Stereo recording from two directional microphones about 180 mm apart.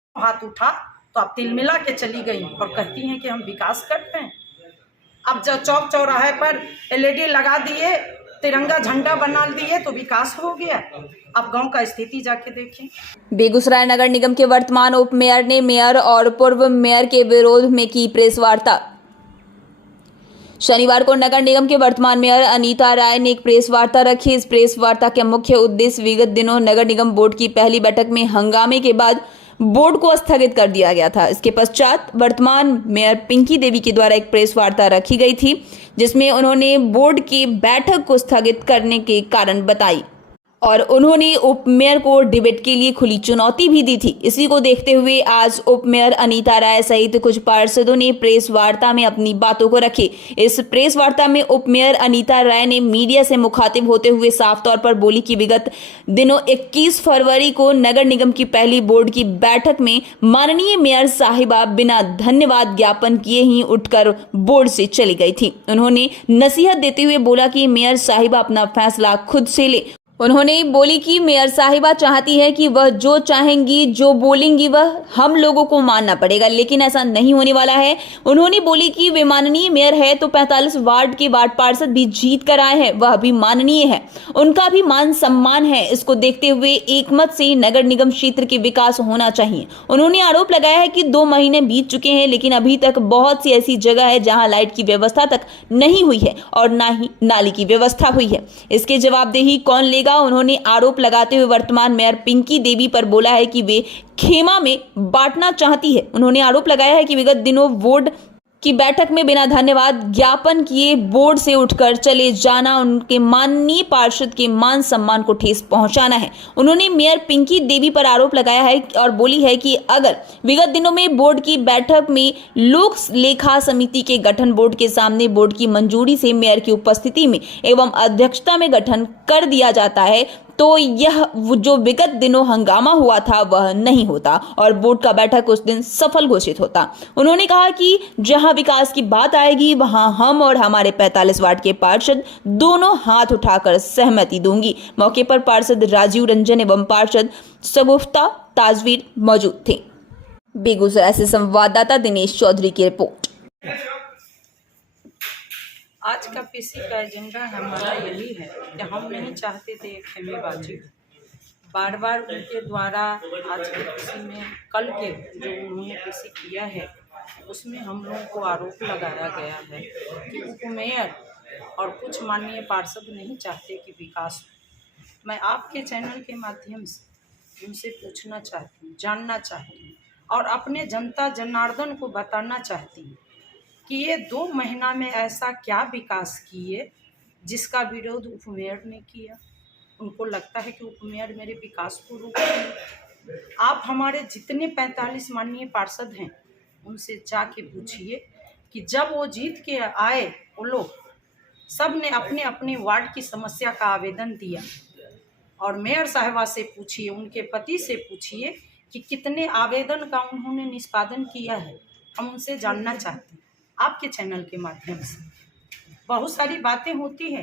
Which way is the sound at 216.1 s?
30° left (ahead or behind).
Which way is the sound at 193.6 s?
30° left (ahead or behind).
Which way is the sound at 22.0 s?
30° left (ahead or behind).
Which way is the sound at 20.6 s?
25° left (ahead or behind).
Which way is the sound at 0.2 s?
30° left (ahead or behind).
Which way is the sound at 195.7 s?
30° left (ahead or behind).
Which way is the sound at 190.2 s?
30° left (ahead or behind).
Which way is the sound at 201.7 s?
30° left (ahead or behind).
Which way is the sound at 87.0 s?
30° left (ahead or behind).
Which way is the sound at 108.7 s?
35° left (ahead or behind).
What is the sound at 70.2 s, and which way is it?
A woman's voice, 25° left (ahead or behind).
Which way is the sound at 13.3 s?
15° left (ahead or behind).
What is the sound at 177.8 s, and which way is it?
Speech, 30° left (ahead or behind).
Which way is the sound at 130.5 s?
30° left (ahead or behind).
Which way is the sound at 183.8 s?
35° left (ahead or behind).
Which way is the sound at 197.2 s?
30° left (ahead or behind).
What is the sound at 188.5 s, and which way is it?
Speech, 30° left (ahead or behind).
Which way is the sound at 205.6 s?
30° left (ahead or behind).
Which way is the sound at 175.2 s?
30° left (ahead or behind).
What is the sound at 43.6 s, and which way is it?
A woman's voice, 35° left (ahead or behind).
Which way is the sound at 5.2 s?
30° left (ahead or behind).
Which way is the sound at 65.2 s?
40° left (ahead or behind).